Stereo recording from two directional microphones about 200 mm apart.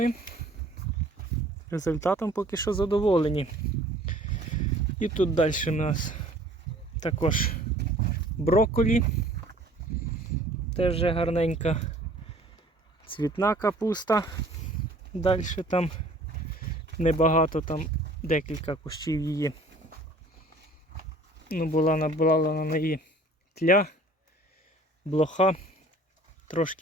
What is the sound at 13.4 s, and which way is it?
Speech, 15° left (ahead or behind).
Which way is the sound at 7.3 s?
45° left (ahead or behind).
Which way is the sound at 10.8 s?
30° left (ahead or behind).